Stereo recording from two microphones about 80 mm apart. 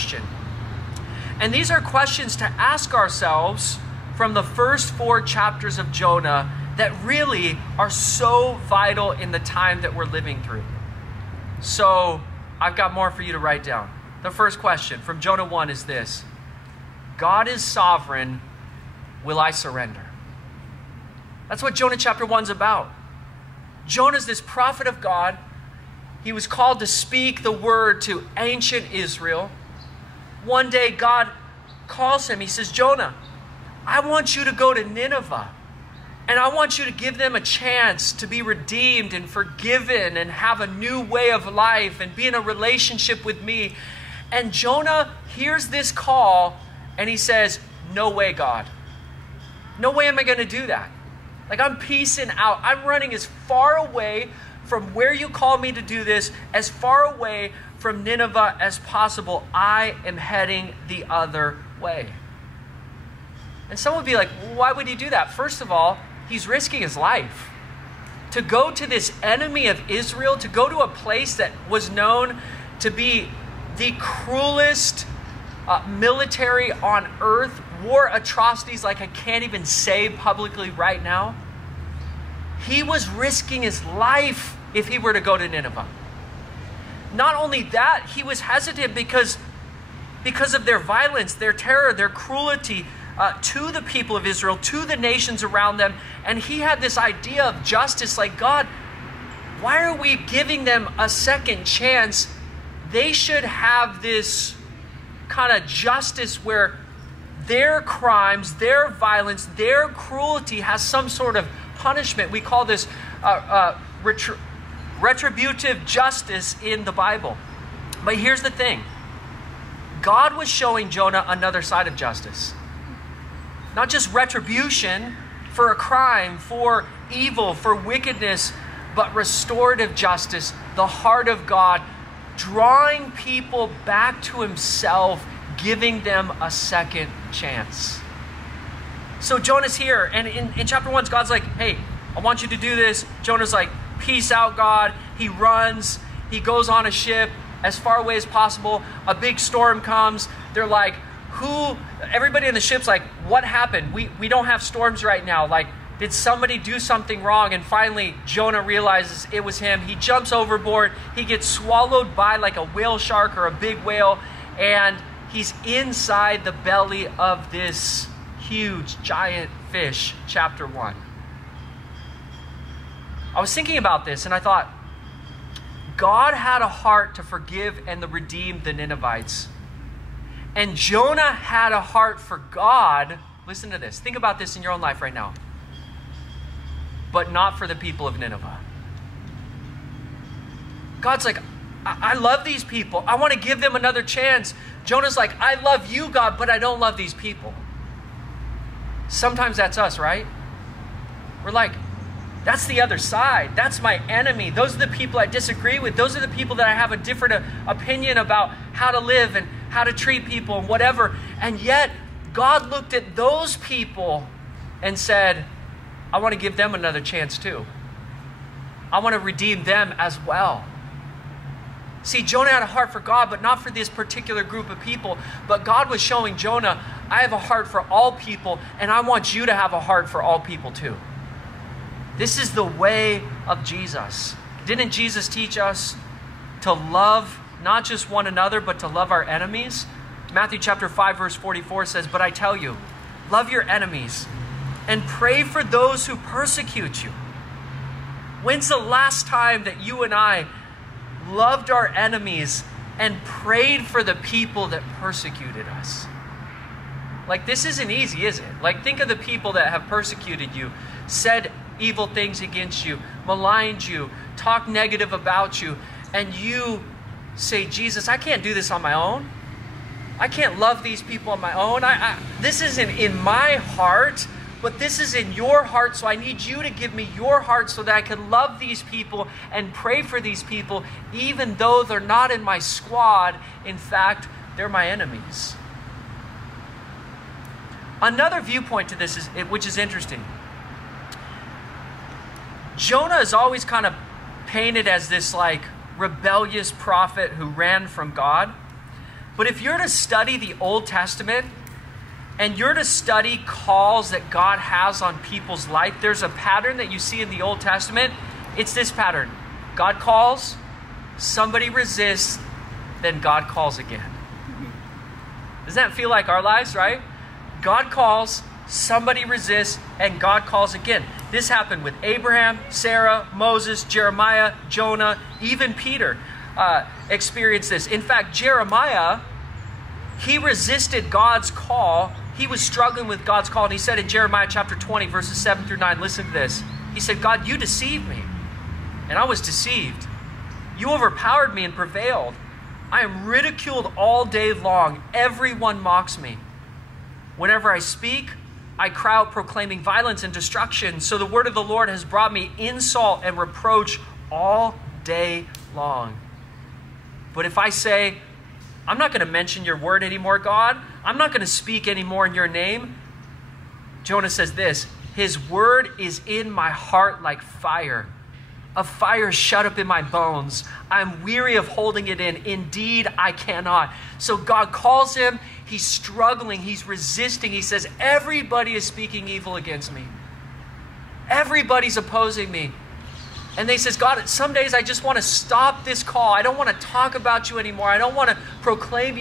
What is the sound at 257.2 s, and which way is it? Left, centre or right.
A man's voice, centre.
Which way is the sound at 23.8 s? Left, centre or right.
Centre.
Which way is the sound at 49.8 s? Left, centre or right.
Centre.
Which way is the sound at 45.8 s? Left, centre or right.
Centre.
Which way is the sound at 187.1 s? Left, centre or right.
Centre.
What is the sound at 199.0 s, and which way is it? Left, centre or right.
A man's voice, centre.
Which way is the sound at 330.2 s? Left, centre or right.
Centre.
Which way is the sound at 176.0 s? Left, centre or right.
Centre.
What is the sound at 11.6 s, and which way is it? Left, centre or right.
A woman's voice, centre.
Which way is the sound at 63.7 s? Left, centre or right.
Centre.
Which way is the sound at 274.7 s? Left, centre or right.
Centre.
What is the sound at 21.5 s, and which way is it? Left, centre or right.
A woman's voice, centre.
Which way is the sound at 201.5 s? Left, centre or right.
Centre.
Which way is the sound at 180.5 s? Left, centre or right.
Centre.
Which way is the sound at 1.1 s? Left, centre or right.
Centre.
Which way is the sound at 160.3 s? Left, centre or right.
Centre.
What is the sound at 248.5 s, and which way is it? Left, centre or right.
A man's voice, centre.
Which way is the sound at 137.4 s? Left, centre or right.
Centre.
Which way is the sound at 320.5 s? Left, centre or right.
Centre.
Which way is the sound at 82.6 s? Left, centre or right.
Centre.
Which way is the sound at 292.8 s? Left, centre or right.
Centre.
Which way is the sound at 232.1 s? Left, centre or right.
Centre.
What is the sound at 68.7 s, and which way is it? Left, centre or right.
Speech, centre.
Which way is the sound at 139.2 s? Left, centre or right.
Centre.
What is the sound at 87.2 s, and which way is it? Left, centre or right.
Speech, centre.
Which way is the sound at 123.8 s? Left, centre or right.
Centre.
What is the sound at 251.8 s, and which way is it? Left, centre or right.
A man's voice, centre.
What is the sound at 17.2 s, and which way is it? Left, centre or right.
A woman's voice, centre.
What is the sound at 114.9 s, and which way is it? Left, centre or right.
A man's voice, centre.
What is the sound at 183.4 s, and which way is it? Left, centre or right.
A man's voice, centre.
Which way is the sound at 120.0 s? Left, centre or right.
Centre.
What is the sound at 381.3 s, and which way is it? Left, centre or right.
A man's voice, centre.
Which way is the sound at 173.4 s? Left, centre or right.
Centre.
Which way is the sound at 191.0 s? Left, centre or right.
Centre.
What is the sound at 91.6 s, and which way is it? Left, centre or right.
A man's voice, centre.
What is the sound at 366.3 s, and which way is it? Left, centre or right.
A man's voice, centre.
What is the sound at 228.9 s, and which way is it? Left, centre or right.
A man's voice, centre.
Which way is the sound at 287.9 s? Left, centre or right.
Centre.